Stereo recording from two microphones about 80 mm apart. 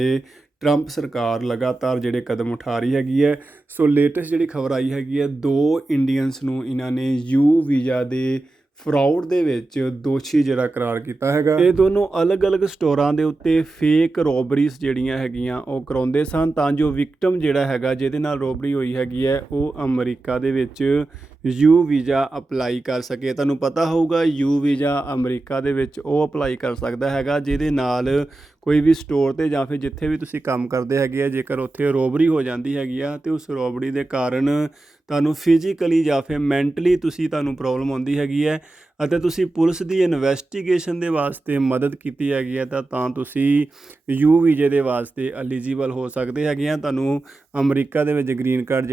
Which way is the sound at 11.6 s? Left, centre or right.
Centre.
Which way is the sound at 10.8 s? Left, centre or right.
Right.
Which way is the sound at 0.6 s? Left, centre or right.
Centre.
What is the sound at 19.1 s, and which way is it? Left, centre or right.
Speech, left.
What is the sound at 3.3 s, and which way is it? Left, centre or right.
Speech, right.